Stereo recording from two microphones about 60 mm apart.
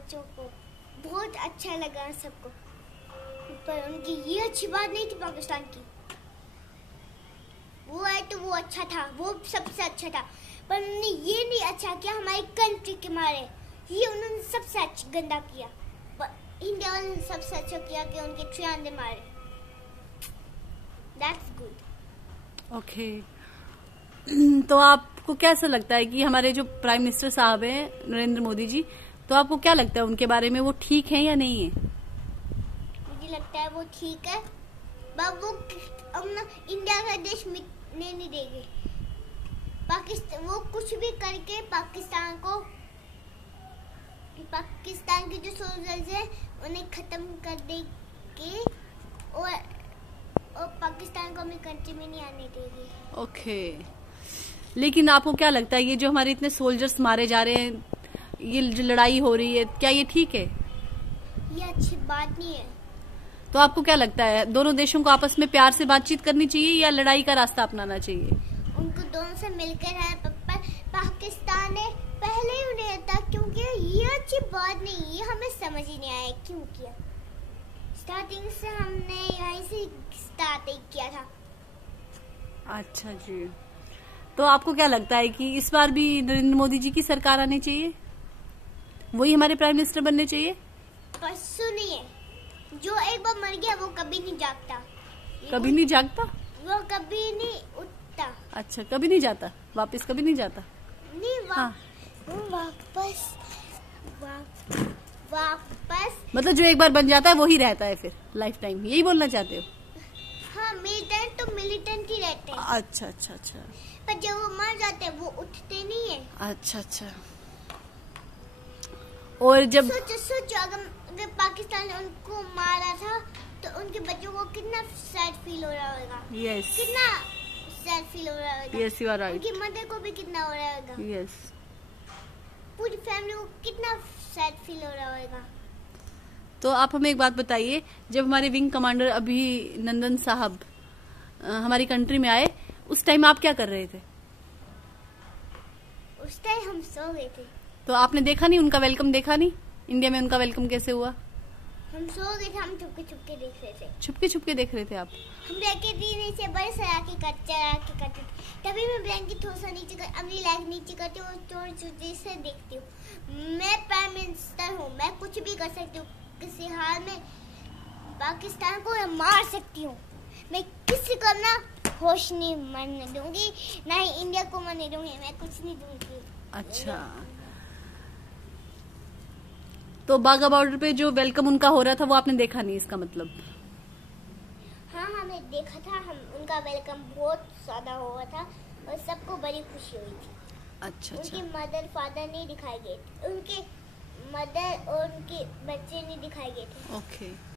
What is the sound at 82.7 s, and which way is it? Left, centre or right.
A woman's voice, right.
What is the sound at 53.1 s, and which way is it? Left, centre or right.
A woman's voice, centre.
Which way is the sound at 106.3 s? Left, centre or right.
Right.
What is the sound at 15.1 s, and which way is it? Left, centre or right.
Music, centre.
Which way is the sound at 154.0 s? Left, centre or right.
Right.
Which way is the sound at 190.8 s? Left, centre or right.
Centre.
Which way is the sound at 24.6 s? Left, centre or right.
Right.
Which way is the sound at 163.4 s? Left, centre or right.
Centre.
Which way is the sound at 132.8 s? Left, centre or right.
Centre.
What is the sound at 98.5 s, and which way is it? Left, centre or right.
A child's voice, right.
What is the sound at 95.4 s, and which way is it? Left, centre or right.
Speech, right.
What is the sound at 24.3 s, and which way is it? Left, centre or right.
A woman's voice, right.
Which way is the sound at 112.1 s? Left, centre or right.
Right.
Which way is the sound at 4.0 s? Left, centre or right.
Right.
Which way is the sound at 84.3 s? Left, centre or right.
Right.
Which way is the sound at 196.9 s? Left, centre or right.
Centre.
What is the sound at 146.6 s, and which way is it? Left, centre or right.
A woman's voice, centre.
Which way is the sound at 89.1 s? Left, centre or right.
Right.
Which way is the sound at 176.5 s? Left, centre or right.
Right.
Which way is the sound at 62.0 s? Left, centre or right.
Right.